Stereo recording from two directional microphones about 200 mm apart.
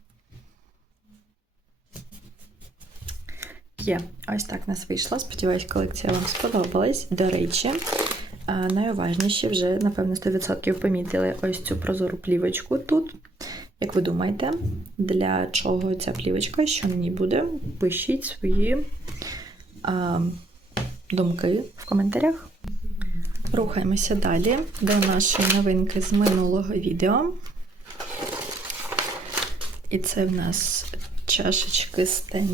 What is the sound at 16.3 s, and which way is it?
Speech, 30° right (ahead or behind).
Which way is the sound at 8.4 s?
25° right (ahead or behind).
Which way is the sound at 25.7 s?
40° right (ahead or behind).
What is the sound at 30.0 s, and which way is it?
Speech, 40° right (ahead or behind).